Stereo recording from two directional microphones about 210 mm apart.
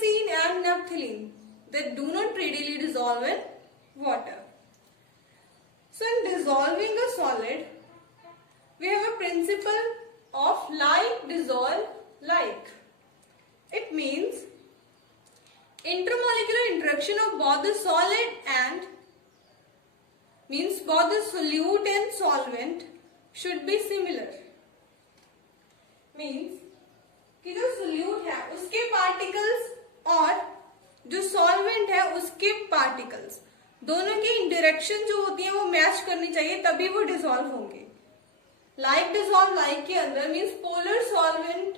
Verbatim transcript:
and naphthalene that do not readily dissolve in water. So in dissolving a solid, we have a principle of like dissolve like. It means intermolecular interaction of both the solid and means both the solute and solvent should be similar. Means कि जो solute है उसके particles और जो solvent है उसके particles दोनों की interaction जो होती है वो मैच करनी चाहिए, तभी वो dissolve होंगे. Like dissolve like के अंदर means polar solvent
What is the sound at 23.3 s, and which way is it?
A woman's voice, 50° right (ahead or behind).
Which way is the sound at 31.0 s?
50° right (ahead or behind).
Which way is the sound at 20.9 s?
50° right (ahead or behind).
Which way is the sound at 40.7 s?
50° right (ahead or behind).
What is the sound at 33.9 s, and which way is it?
A woman's voice, 50° right (ahead or behind).